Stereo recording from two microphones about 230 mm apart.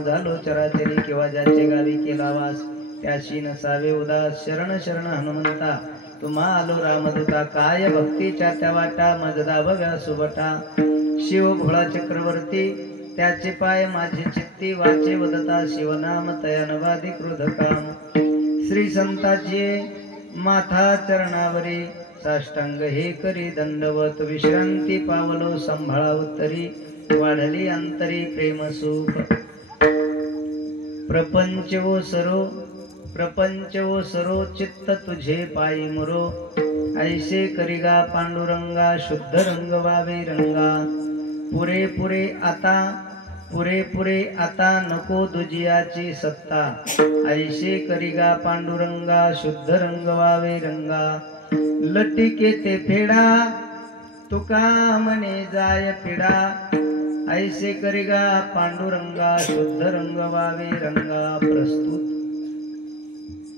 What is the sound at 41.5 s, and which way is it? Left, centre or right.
Speech, left.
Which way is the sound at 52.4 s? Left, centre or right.
Left.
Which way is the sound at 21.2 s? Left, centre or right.
Left.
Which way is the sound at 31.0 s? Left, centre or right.
Left.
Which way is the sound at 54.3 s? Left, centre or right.
Left.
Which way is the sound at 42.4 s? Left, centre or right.
Left.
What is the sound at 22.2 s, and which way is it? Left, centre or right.
Speech, left.